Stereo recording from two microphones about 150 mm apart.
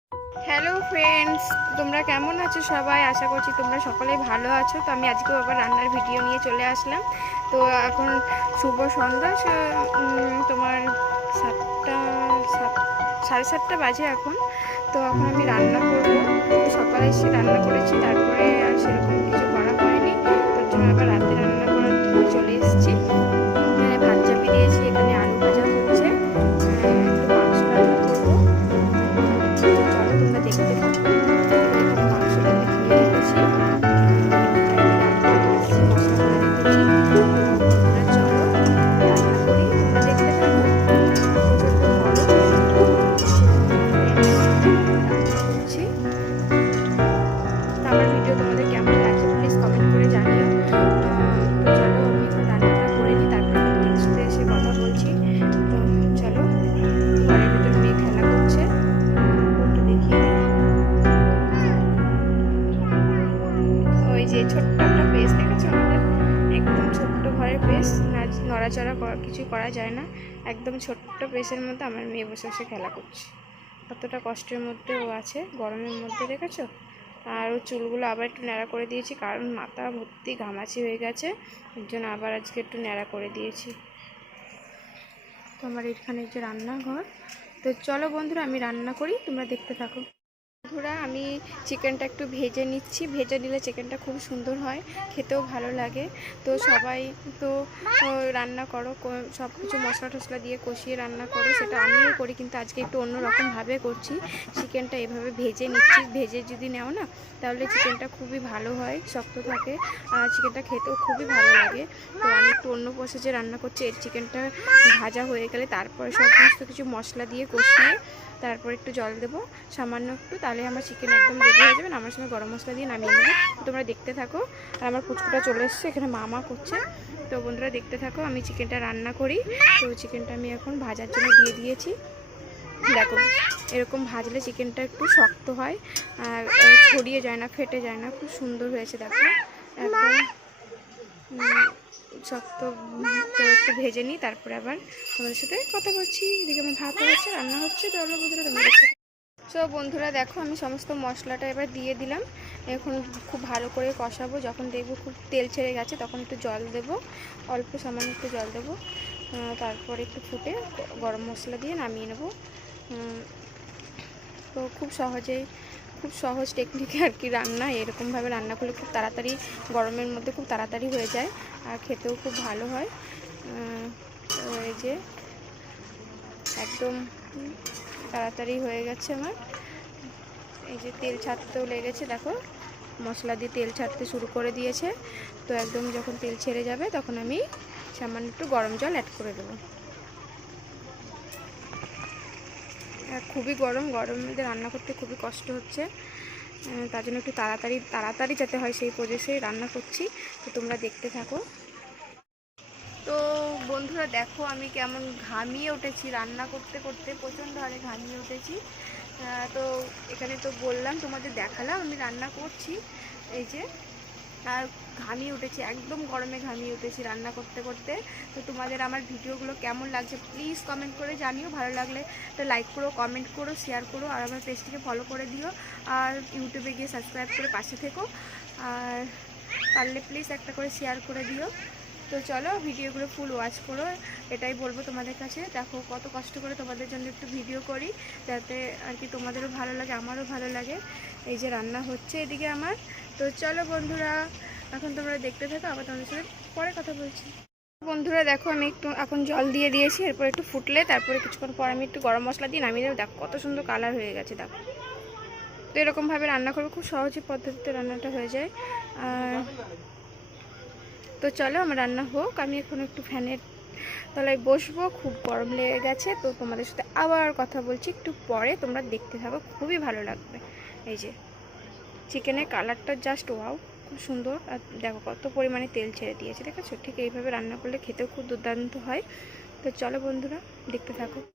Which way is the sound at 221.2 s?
5° left (ahead or behind).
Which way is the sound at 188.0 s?
Centre (ahead or behind).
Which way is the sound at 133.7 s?
Centre (ahead or behind).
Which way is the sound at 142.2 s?
Centre (ahead or behind).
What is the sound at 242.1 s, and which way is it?
A man's voice, 5° right (ahead or behind).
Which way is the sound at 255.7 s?
5° left (ahead or behind).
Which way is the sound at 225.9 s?
10° left (ahead or behind).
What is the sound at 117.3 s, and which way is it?
A child's voice, 5° right (ahead or behind).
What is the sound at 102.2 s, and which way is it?
Speech, centre (ahead or behind).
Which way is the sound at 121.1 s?
15° right (ahead or behind).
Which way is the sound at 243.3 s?
15° left (ahead or behind).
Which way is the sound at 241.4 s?
20° right (ahead or behind).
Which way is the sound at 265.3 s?
20° left (ahead or behind).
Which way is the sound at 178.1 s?
Centre (ahead or behind).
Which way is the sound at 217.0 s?
10° left (ahead or behind).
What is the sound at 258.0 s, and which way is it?
Speech, 5° left (ahead or behind).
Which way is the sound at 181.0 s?
5° right (ahead or behind).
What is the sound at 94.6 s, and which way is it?
Speech, centre (ahead or behind).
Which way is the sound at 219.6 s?
5° left (ahead or behind).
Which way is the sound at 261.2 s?
5° left (ahead or behind).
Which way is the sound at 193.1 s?
10° left (ahead or behind).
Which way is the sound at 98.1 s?
5° left (ahead or behind).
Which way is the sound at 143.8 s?
Centre (ahead or behind).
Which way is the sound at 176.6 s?
Centre (ahead or behind).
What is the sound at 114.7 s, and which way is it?
A child's voice, 15° right (ahead or behind).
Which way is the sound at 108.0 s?
Centre (ahead or behind).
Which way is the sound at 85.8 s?
5° left (ahead or behind).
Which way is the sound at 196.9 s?
10° left (ahead or behind).